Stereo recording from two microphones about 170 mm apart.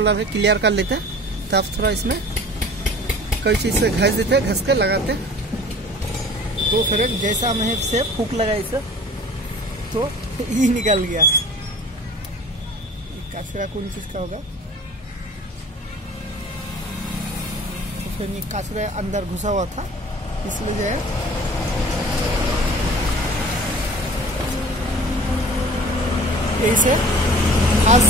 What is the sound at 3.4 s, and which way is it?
A woman's voice, 80° right.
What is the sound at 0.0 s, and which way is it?
Speech, 90° right.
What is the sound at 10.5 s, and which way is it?
Speech, 45° right (ahead or behind).